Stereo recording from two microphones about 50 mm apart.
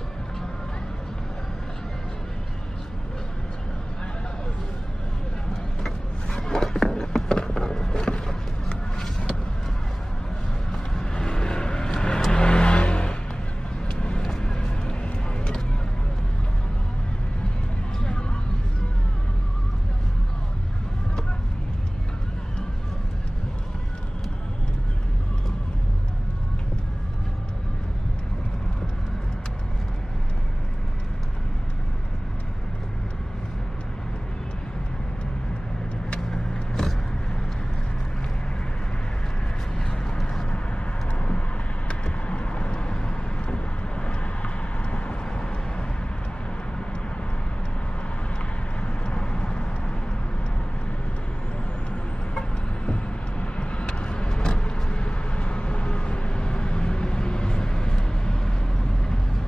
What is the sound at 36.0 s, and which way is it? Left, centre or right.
Vehicle, centre.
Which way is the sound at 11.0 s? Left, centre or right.
Centre.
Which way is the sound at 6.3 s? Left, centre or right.
Centre.